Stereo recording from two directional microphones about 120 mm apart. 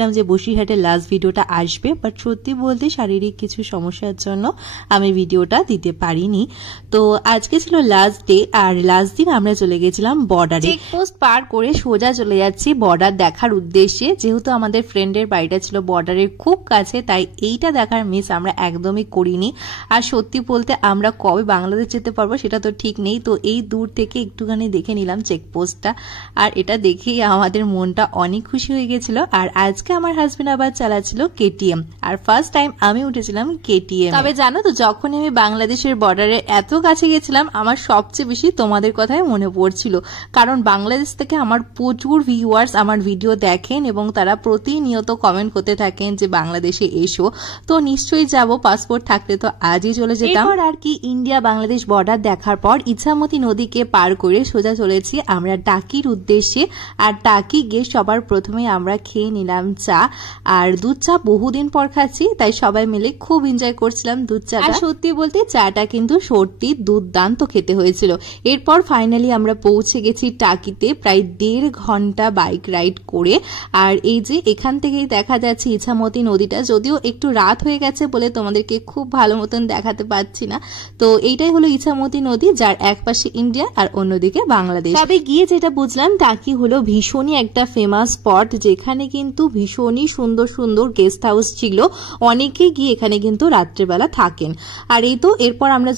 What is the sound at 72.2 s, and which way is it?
A woman's voice, 45° right (ahead or behind).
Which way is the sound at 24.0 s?
50° right (ahead or behind).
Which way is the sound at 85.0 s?
65° right (ahead or behind).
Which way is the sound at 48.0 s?
45° right (ahead or behind).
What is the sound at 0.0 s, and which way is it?
A woman's voice, 65° right (ahead or behind).